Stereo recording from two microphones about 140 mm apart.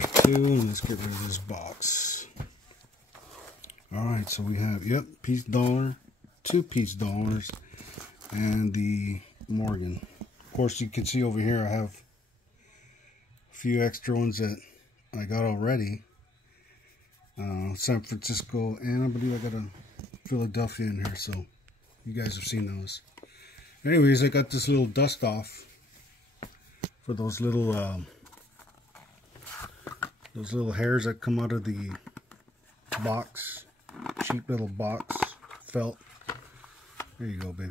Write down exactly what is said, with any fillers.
two, and let's get rid of this box. Alright, so we have, yep, piece dollar, two piece dollars, and the Morgan. Of course, you can see over here I have a few extra ones that I got already. Uh, San Francisco, and I believe I got a Philadelphia in here, so you guys have seen those. Anyways, I got this little dust off for those little uh, those little hairs that come out of the box, cheap little box felt. There you go, baby.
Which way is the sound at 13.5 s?
75° left (ahead or behind).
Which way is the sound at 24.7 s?
90° left.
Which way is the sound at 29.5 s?
15° left (ahead or behind).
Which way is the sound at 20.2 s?
90° left.